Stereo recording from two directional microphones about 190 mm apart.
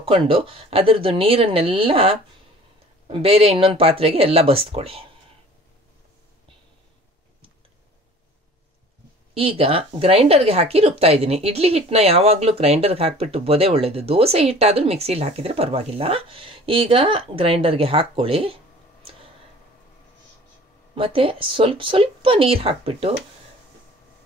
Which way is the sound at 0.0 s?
30° right (ahead or behind).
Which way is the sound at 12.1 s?
35° right (ahead or behind).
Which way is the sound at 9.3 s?
30° right (ahead or behind).